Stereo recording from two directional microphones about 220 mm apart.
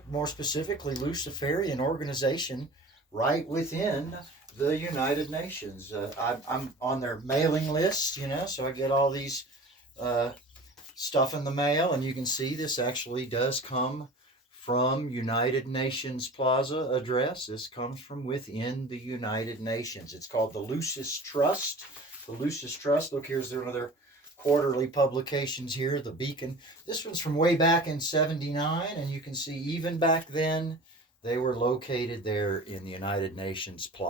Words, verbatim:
more specifically Luciferian organization right within the United Nations. Uh, I, I'm on their mailing list, you know, so I get all these uh, stuff in the mail, and you can see this actually does come from United Nations Plaza address. This comes from within the United Nations. It's called the Lucis Trust. The Lucis Trust. Look, here's one of their quarterly publications here, the Beacon. This one's from way back in seventy-nine, and you can see even back then they were located there in the United Nations Plaza.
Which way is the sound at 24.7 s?
20° left (ahead or behind).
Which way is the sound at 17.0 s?
25° left (ahead or behind).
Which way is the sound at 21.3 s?
20° left (ahead or behind).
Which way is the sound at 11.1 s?
15° left (ahead or behind).